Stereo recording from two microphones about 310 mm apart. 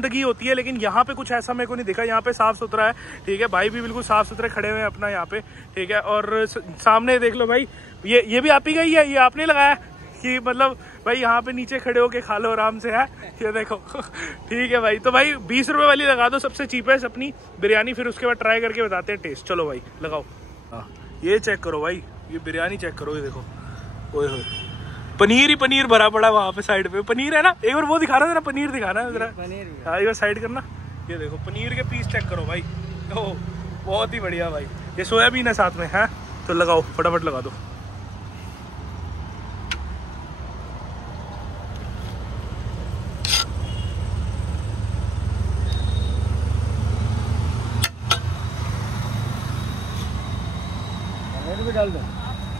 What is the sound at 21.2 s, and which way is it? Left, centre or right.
A man's voice, centre.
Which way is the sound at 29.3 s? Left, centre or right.
Right.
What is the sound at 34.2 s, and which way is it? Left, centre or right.
A man's voice, centre.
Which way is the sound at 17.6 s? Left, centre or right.
Centre.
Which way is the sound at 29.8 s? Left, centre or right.
Centre.